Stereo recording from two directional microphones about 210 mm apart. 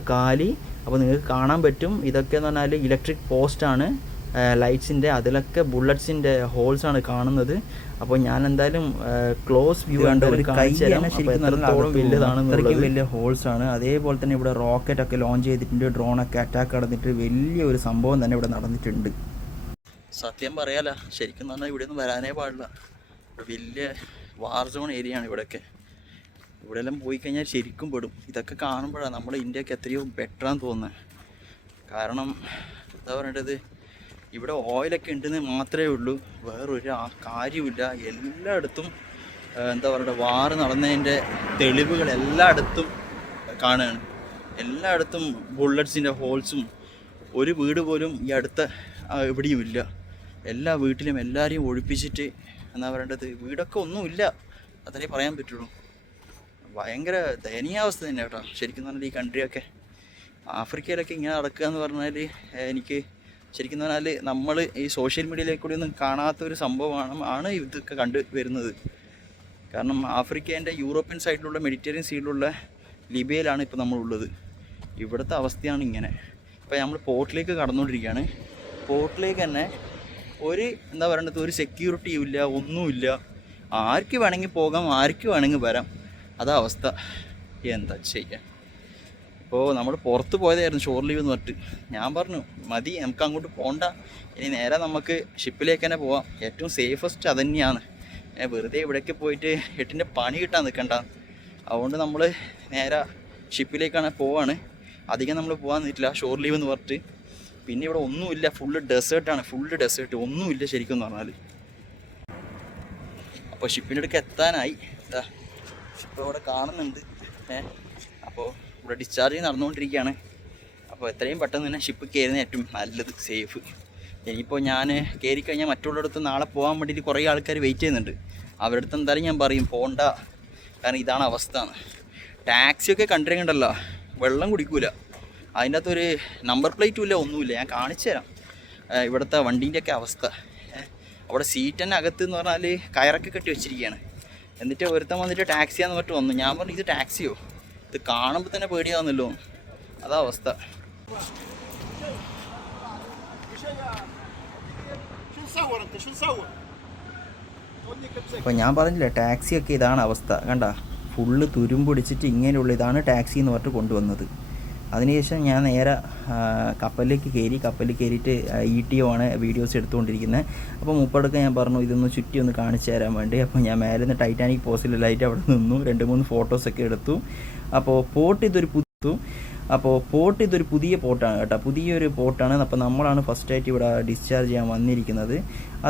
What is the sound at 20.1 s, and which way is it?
Speech, centre (ahead or behind).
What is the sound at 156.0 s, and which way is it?
Speech, 55° right (ahead or behind).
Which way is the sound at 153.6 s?
5° right (ahead or behind).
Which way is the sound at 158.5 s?
15° left (ahead or behind).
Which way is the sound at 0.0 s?
5° left (ahead or behind).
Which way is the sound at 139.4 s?
Centre (ahead or behind).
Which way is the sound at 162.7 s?
10° left (ahead or behind).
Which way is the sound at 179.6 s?
5° left (ahead or behind).